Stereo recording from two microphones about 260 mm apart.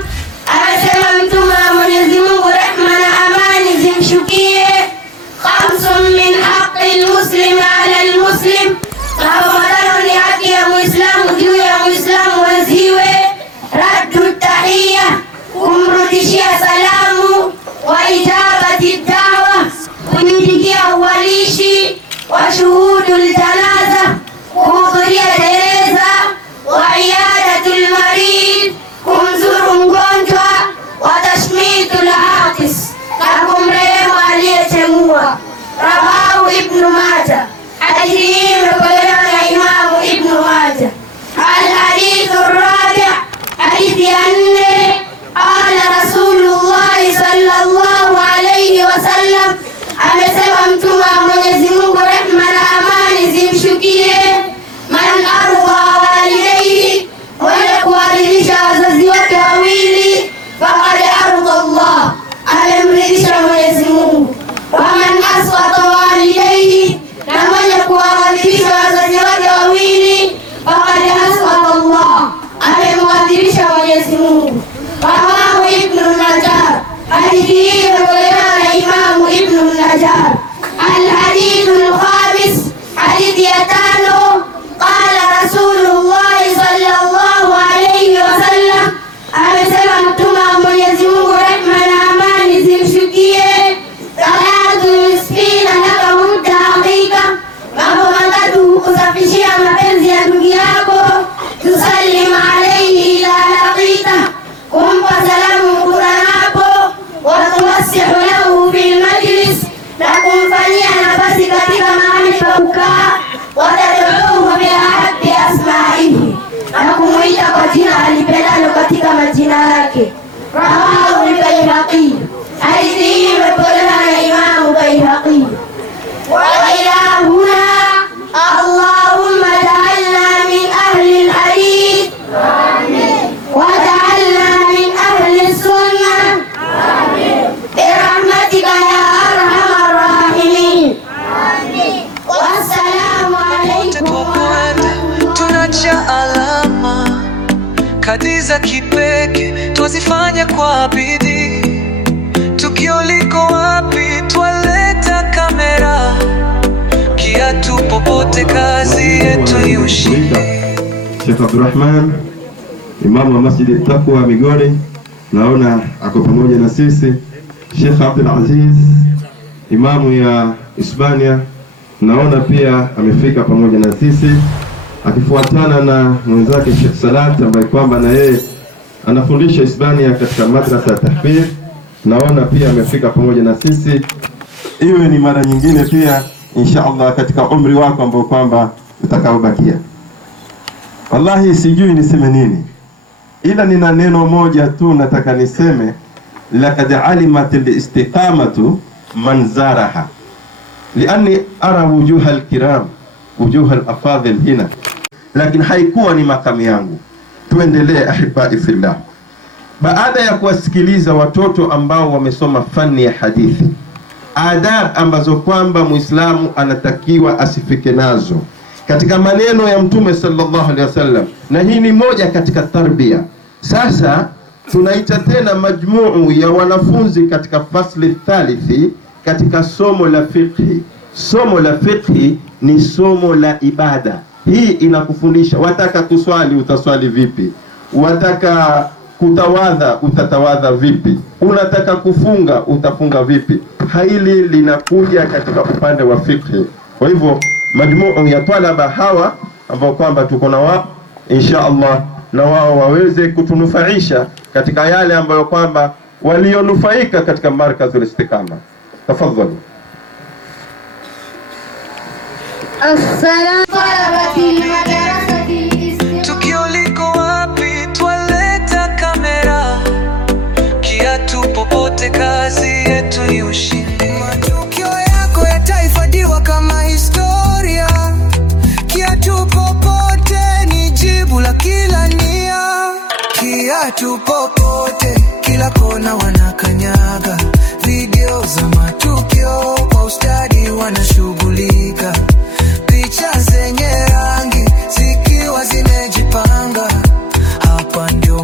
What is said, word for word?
Amesema Mtume wa Mwenyezi Mungu, rehma na amani zimshukie, khamsun min haqqi almuslim ala almuslim, mambo matano ni haki ya Muislamu juu ya Muislamu wenziwe. Raddu tahiyya, kumrudishia salamu, wa ijabati da'wa, kuitikia uwalishi, wa shuhudul janaza, kuhudhuria jeneza, wa iyadatul marid, kumzuru mgonjwa, wa tashmitul atis, na kumrehemu aliyechemua. Rawahu Ibn Majah. Hadithi hii imepokelewa na Imamu Ibn Majah. Alhadithu rabi', hadithi ya nne. Qala Rasulullahi sallallahu alayhi wasallam, amesema Mtume wa Mwenyezi Mungu, rehma na amani zimshukie, man arda walidayhi, mwenye kuwaridhisha wazazi wake wawili, faqad arda Allah, amemridhisha Mwenyezi Mungu. Wa man aswata walidayhi, na mwenye kuwaridhisha wazazi wake wawili, faqad aswata Allah, amemwadhirisha Mwenyezi Mungu. Rawahu Ibn Najjar. Hadithi hii imepokelewa na Imamu Ibn Najjar. Alhadithu alkhamis, hadithi ya tano. Qala Rasulullahi sallallahu alayhi wasallam, amesema Mtume wa Mwenyezi Mungu, rehma na amani zimshukie, salatu miskina laka mudda akhika, mambo matatu hukusafishia mapenzi ya ndugu yako. Tusallim alayhi ila laqita, kumpa salamu mkutanapo. Wa tuwasihu lahu fil majlis, na kumfanyia nafasi katika mahali pa kukaa. Wa tad'uhu bi ahabbi asma'ihi, na kumuita kwa jina alipendalo katika majina yake. Rawahu al-Baihaqi. Hadithi hii imepokelewa na Imamu Baihaqi. Wa ila huna, Allahumma ja'alna min ahli al-hadith, amin, wa ja'alna min ahli as-sunnah, amin, birahmatika ya arhamar rahimin, amin. Wassalamu alaykum. Tunacha alama kadi za kipekee, twazifanya kwa bidii. Tukio liko wapi, twaleta kamera. Kiatu popote, kazi yetu ni ushindi. Sheikh Abdurrahman, Imamu wa Masjid At-Taqwa Migori, naona ako pamoja na sisi. Sheikh Abdul Aziz, Imamu ya Hispania, naona pia amefika pamoja na sisi, akifuatana na mwenzake Sheikh Salat ambaye kwamba na yeye anafundisha Hispania katika madrasa ya Tahfidh, naona pia amefika pamoja na sisi. Iwe ni mara nyingine pia insha Allah katika umri wako ambao kwamba utakaobakia. Wallahi sijui niseme nini, ila nina neno moja tu nataka niseme. Laqad alimat al-istiqamatu man zaraha, lianni ara wujuha al-kiram, wujuha al-afadhil hina, lakini haikuwa ni makamu yangu. Tuendelee ahibai fillah. Baada ya kuwasikiliza watoto ambao wamesoma fani ya hadithi, adab ambazo kwamba Muislamu anatakiwa asifike nazo katika maneno ya Mtume sallallahu alaihi wasallam, na hii ni moja katika tarbia. Sasa tunaita tena majmuu ya wanafunzi katika fasli thalithi katika somo la fiqhi. Somo la fiqhi ni somo la ibada. Hii inakufundisha, wataka kuswali utaswali vipi, wataka kutawadha utatawadha vipi, unataka kufunga utafunga vipi. Hili linakuja katika upande wa fiqhi. Kwa hivyo majmuu ya talaba hawa ambao kwamba tuko na wao insha Allah, na wao waweze kutunufaisha katika yale ambayo kwamba walionufaika katika markazul istiqama. Tafadhali. Assalamu alaykum. Tukio liko wapi, twaleta kamera. Kiatu popote, kazi yetu ni ushindi. Matukio yako yatahifadhiwa kama historia. Kiatu popote ni jibu la kila nia. Kiatu popote, kila kona wanakanyaga. Video za matukio kwa ustadi wanashughulika. Picha zenye rangi zikiwa zimejipanga. Hapa ndio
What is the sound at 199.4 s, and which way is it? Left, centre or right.
Speech, centre.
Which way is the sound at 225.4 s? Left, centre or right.
Left.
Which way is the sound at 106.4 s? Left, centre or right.
Centre.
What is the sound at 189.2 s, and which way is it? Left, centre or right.
Speech, centre.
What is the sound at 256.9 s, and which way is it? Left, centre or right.
Speech, centre.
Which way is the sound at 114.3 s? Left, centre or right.
Left.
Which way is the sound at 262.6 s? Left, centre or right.
Centre.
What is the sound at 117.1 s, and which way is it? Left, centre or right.
Music, centre.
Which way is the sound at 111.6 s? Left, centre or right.
Centre.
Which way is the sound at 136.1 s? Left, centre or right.
Centre.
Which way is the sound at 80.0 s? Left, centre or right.
Centre.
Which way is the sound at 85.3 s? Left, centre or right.
Centre.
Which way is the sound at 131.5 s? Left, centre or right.
Centre.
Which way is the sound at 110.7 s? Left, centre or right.
Centre.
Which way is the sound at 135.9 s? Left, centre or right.
Centre.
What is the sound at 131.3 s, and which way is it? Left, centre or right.
Music, centre.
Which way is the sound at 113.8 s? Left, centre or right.
Centre.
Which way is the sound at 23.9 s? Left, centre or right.
Centre.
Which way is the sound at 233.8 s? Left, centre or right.
Left.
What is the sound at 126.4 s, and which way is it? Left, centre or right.
Child singing, centre.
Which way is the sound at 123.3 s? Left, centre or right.
Centre.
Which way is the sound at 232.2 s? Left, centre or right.
Left.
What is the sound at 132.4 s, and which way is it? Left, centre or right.
Choir, centre.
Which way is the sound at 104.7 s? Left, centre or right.
Centre.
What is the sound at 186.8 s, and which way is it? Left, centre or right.
Speech, left.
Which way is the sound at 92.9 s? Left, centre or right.
Centre.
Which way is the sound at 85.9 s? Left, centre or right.
Centre.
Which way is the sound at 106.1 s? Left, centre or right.
Centre.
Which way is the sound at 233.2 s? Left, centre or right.
Centre.